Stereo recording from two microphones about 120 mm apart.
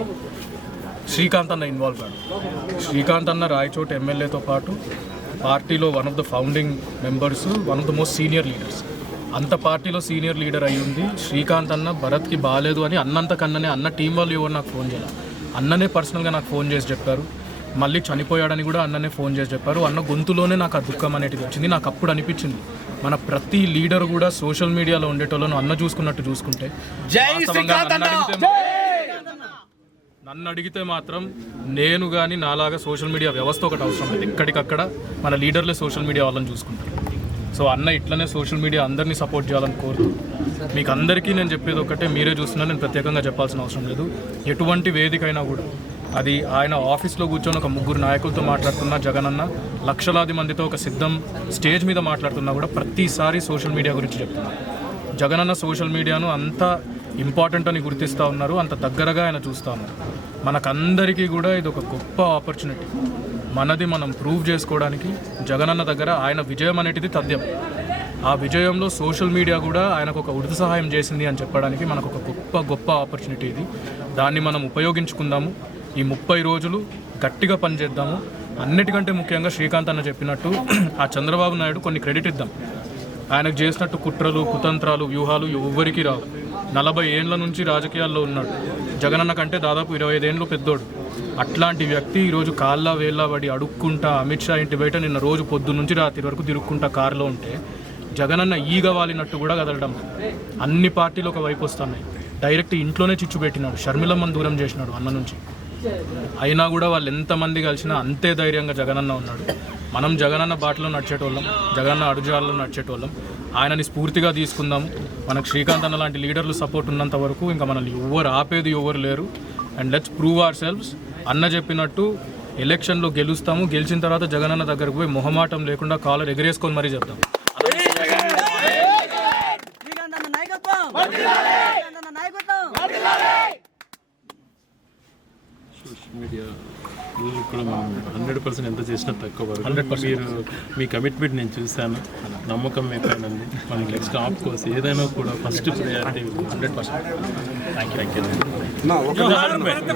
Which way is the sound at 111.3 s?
45° right (ahead or behind).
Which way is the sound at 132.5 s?
35° right (ahead or behind).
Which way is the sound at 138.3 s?
5° right (ahead or behind).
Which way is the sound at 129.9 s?
35° right (ahead or behind).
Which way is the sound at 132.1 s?
30° right (ahead or behind).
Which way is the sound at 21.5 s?
Centre (ahead or behind).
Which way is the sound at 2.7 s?
Centre (ahead or behind).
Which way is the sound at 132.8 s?
25° left (ahead or behind).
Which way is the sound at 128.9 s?
30° left (ahead or behind).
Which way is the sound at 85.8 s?
5° left (ahead or behind).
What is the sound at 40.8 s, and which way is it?
A man's voice, centre (ahead or behind).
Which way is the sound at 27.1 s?
10° right (ahead or behind).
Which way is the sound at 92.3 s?
Centre (ahead or behind).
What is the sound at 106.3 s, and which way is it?
A man's voice, 5° left (ahead or behind).